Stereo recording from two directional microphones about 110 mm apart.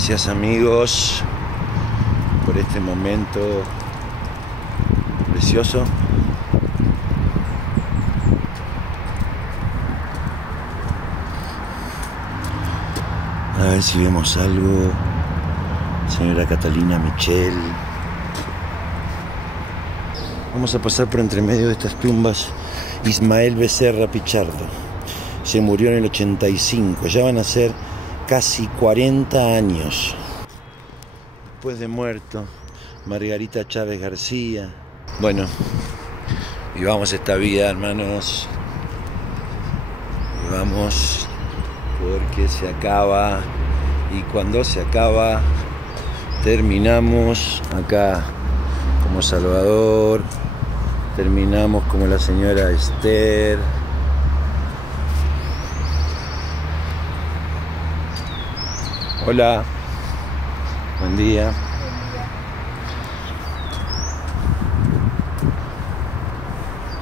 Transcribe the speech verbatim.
Gracias amigos por este momento precioso. A ver si vemos algo. Señora Catalina Michel. Vamos a pasar por entre medio de estas tumbas. Ismael Becerra Pichardo se murió en el ochenta y cinco. Ya van a ser casi cuarenta años. Después de muerto, Margarita Chávez García. Bueno, vivamos esta vida, hermanos. Vivamos porque se acaba. Y cuando se acaba, terminamos acá como Salvador. Terminamos como la señora Esther. Hola, buen día.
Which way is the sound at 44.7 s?
20° left (ahead or behind).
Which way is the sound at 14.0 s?
60° right (ahead or behind).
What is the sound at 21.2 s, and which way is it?
Speech, 30° right (ahead or behind).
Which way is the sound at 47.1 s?
15° right (ahead or behind).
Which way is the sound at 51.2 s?
15° right (ahead or behind).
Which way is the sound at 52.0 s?
30° left (ahead or behind).